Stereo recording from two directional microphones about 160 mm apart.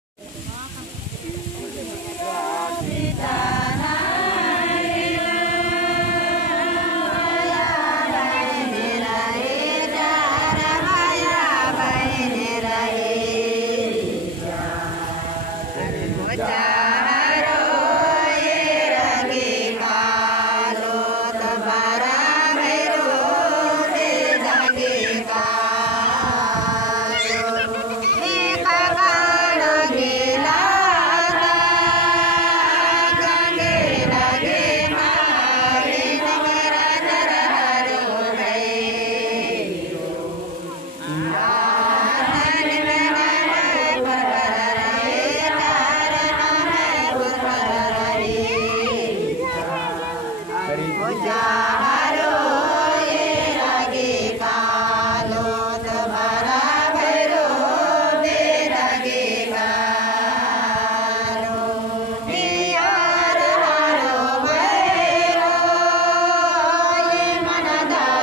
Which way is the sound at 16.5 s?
65° right (ahead or behind).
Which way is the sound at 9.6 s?
25° right (ahead or behind).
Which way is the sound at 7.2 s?
25° left (ahead or behind).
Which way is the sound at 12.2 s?
Centre (ahead or behind).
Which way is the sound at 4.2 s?
35° left (ahead or behind).